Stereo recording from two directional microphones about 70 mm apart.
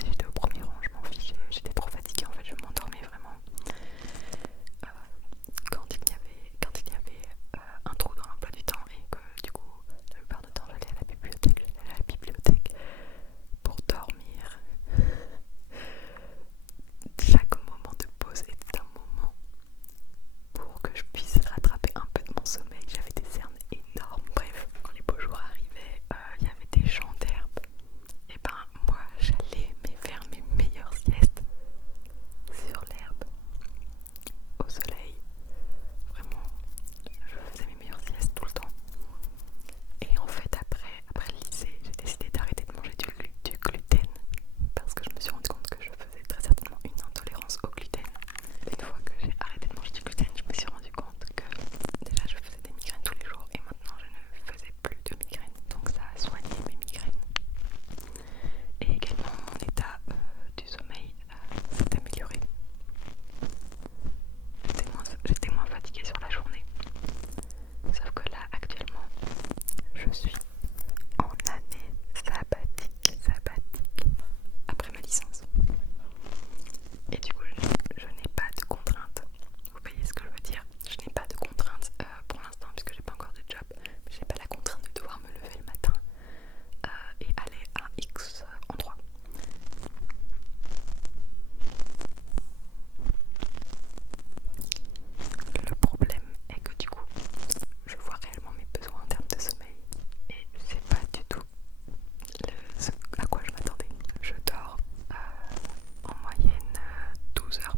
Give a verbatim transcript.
J'étais au premier rang, je m'en fichais, j'étais trop fatiguée en fait, je m'endormais vraiment. Euh, quand il y avait, quand il y avait euh, un trou dans l'emploi du temps et que du coup la plupart du temps j'allais à la bibliothèque, j'allais à la bibliothèque pour dormir. Chaque moment de pause était un moment pour que je puisse rattraper un peu de mon sommeil. J'avais des cernes énormes. Bref, quand les beaux jours arrivaient, il euh, y avait des champs d'herbe. Et ben moi j'allais faire mes meilleures siestes sur l'herbe, au soleil. Vraiment, je faisais mes meilleures siestes tout le temps. Et en fait après, après le lycée, j'ai décidé d'arrêter de manger du, du gluten parce que je me suis rendu compte que je faisais très certainement une intolérance au gluten. Une fois que j'ai arrêté de manger du gluten, je me suis rendu compte que déjà je faisais des migraines tous les jours et maintenant je ne faisais plus de migraines, donc ça a soigné mes migraines. Et également mon état euh, du sommeil euh, s'est amélioré. J'étais moins, j'étais moins fatiguée sur la journée. Sauf que là actuellement je suis en année sabbatique, sabbatique après ma licence. Et du coup je, je n'ai pas de contraintes. Vous voyez ce que je veux dire? Je n'ai pas de contraintes euh, pour l'instant puisque j'ai pas encore de job. Mais j'ai pas la contrainte de devoir me lever le matin euh, et aller à X endroit. Le problème est que du coup je vois réellement mes besoins en termes de sommeil et c'est pas du tout le, ce à quoi je m'attendais. Je dors euh, en moyenne euh, douze heures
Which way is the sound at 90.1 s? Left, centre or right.
Centre.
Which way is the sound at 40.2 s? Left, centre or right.
Left.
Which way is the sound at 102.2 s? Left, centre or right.
Centre.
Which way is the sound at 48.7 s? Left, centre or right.
Centre.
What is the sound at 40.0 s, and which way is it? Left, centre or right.
Whispering, left.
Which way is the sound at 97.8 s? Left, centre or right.
Left.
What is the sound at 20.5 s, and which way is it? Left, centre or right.
Whispering, left.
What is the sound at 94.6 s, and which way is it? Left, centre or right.
Biting, right.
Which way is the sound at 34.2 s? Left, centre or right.
Left.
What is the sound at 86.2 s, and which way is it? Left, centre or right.
Whispering, left.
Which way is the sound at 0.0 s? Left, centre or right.
Left.